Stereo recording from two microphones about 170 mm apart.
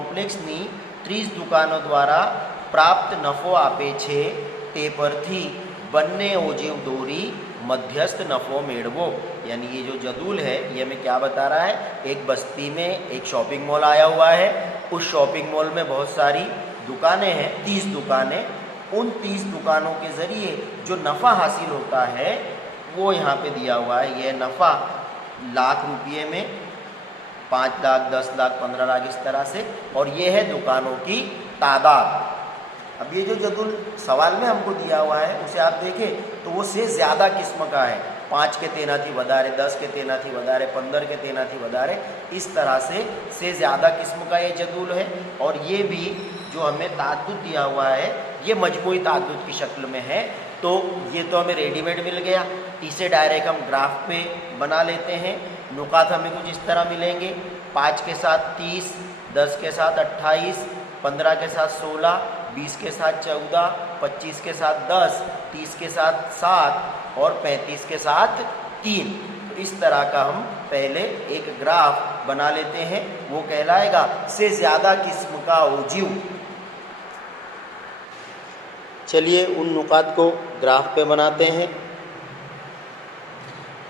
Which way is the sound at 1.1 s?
10° right (ahead or behind).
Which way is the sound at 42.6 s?
10° right (ahead or behind).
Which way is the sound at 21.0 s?
10° right (ahead or behind).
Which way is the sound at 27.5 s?
5° right (ahead or behind).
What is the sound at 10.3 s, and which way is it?
A man's voice, 5° right (ahead or behind).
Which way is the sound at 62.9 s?
10° right (ahead or behind).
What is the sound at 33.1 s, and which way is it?
A man's voice, 15° right (ahead or behind).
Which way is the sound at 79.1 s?
25° left (ahead or behind).